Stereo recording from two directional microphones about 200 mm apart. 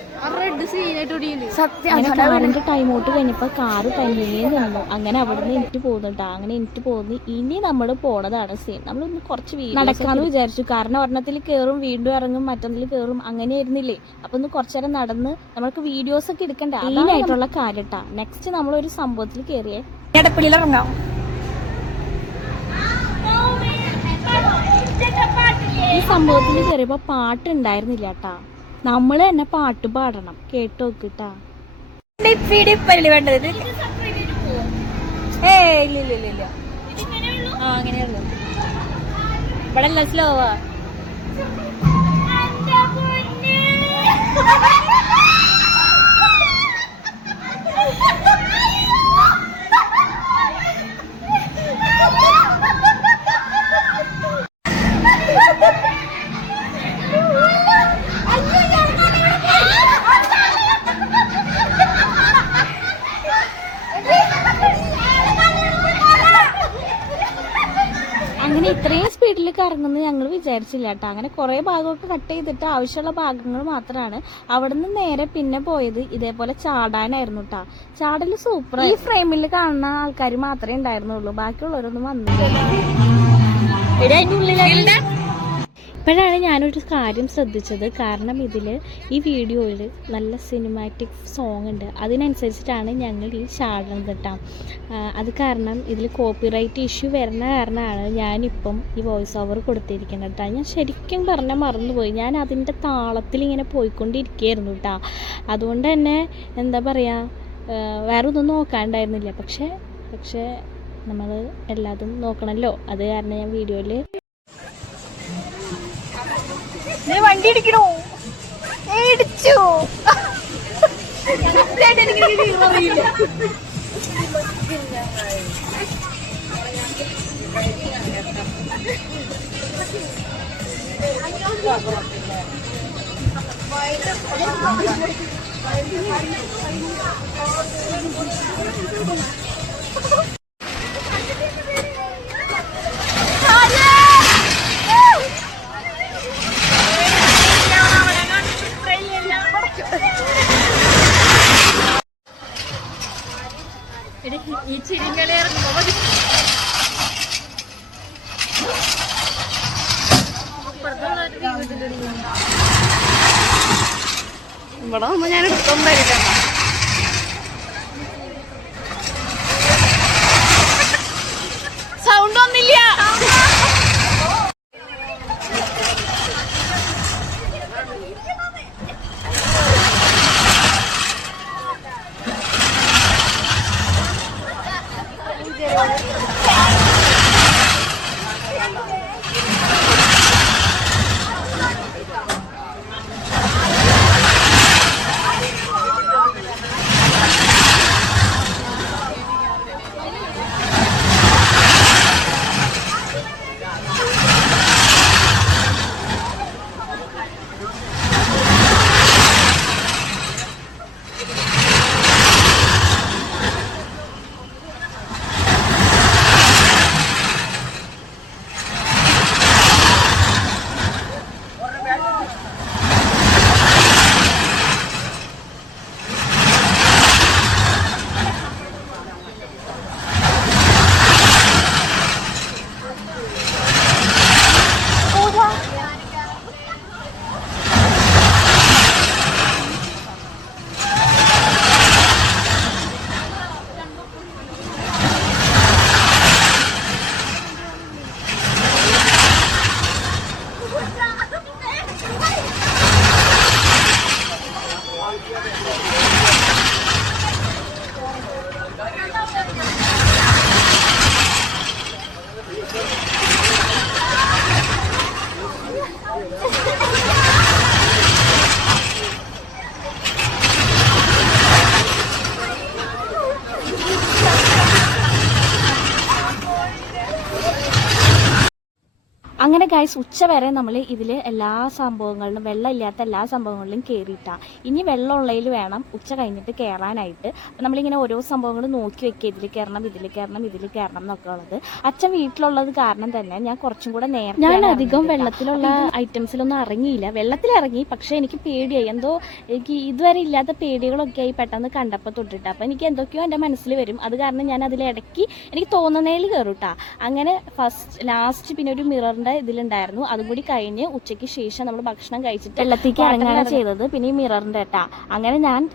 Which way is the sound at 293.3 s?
40° left (ahead or behind).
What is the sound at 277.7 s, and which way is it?
Vehicle, centre (ahead or behind).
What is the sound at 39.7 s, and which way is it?
A woman's voice, 25° right (ahead or behind).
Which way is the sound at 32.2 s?
15° right (ahead or behind).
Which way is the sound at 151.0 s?
Centre (ahead or behind).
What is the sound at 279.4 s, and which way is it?
A woman's voice, 40° left (ahead or behind).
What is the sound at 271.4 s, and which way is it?
Vehicle, centre (ahead or behind).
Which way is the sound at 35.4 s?
15° right (ahead or behind).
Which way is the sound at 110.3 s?
25° left (ahead or behind).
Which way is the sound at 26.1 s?
25° left (ahead or behind).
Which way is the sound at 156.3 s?
Centre (ahead or behind).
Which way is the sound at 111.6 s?
25° left (ahead or behind).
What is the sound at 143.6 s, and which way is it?
Music, centre (ahead or behind).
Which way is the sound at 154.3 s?
15° right (ahead or behind).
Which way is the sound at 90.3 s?
30° left (ahead or behind).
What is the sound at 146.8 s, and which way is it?
Vehicle, centre (ahead or behind).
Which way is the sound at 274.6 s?
Centre (ahead or behind).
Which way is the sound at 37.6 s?
30° right (ahead or behind).